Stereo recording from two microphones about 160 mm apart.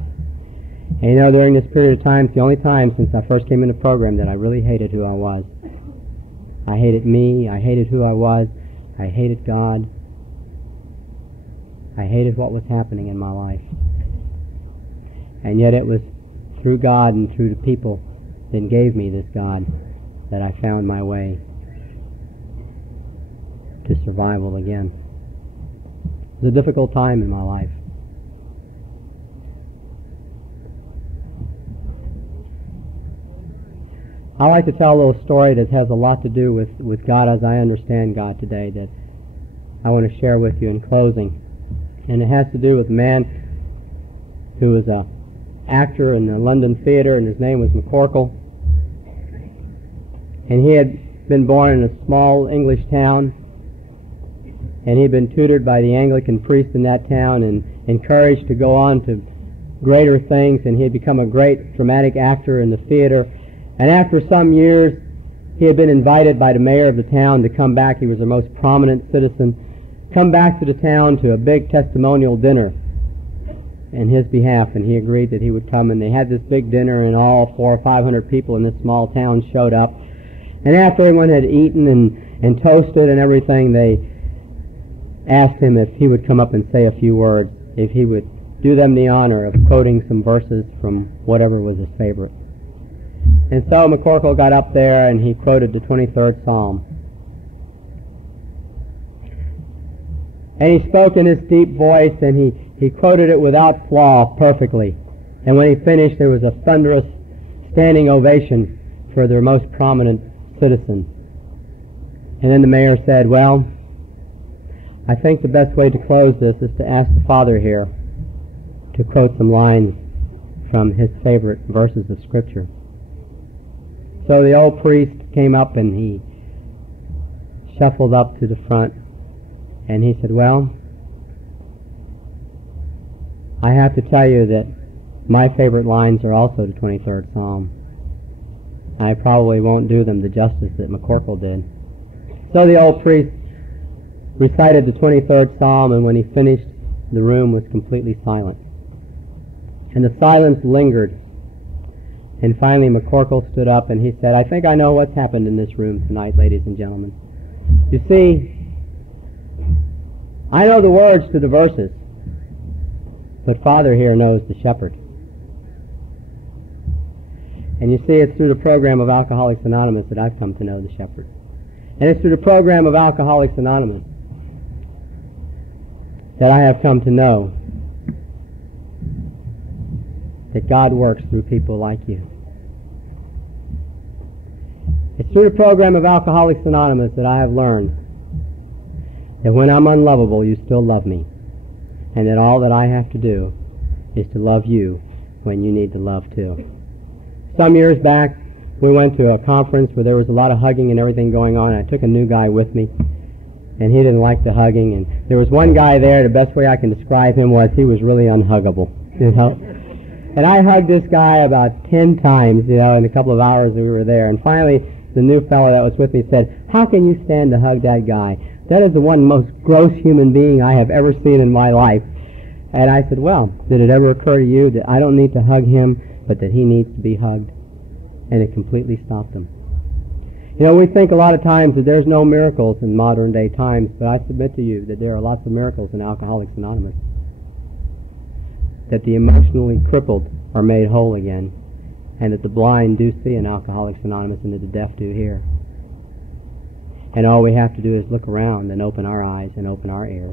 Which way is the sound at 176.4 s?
50° right (ahead or behind).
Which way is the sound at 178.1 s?
65° right (ahead or behind).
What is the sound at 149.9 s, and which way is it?
Speech, 55° right (ahead or behind).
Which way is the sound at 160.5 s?
45° right (ahead or behind).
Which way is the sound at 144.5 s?
55° right (ahead or behind).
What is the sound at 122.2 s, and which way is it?
A man's voice, 55° right (ahead or behind).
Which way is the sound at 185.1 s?
45° right (ahead or behind).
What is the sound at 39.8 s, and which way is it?
A man's voice, 60° right (ahead or behind).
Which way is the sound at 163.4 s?
45° right (ahead or behind).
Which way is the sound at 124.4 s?
55° right (ahead or behind).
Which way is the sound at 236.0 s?
50° right (ahead or behind).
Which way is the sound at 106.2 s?
65° right (ahead or behind).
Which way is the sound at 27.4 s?
50° right (ahead or behind).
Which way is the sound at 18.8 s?
60° right (ahead or behind).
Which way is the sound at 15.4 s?
45° right (ahead or behind).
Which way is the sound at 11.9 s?
55° right (ahead or behind).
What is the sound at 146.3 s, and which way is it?
Speech, 45° right (ahead or behind).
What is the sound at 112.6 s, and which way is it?
A man's voice, 60° right (ahead or behind).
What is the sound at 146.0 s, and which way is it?
Speech, 60° right (ahead or behind).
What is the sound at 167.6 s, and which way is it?
A man's voice, 45° right (ahead or behind).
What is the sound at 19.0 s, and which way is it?
Speech, 45° right (ahead or behind).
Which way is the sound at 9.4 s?
55° right (ahead or behind).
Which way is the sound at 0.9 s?
50° right (ahead or behind).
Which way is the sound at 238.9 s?
50° right (ahead or behind).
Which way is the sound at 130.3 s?
60° right (ahead or behind).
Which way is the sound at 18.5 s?
40° right (ahead or behind).